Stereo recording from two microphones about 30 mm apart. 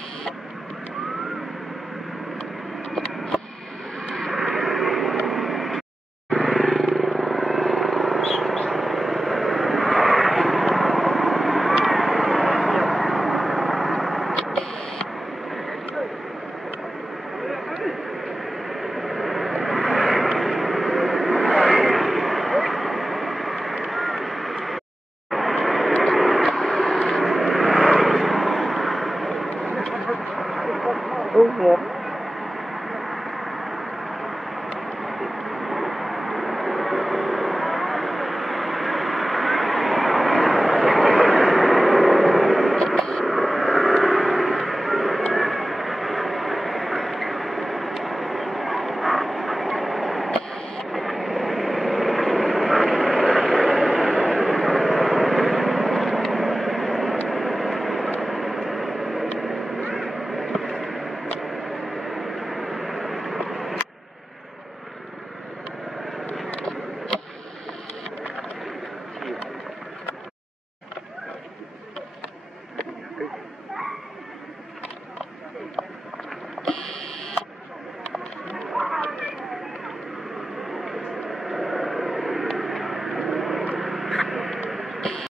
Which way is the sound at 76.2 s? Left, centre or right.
Centre.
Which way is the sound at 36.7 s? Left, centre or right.
Centre.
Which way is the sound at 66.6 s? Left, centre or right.
Centre.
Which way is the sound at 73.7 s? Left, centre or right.
Centre.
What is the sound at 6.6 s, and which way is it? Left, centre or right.
Vehicle, centre.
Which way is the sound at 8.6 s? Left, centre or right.
Centre.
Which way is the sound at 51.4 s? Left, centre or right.
Centre.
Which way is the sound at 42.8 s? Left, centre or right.
Centre.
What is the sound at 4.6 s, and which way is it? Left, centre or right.
Vehicle, centre.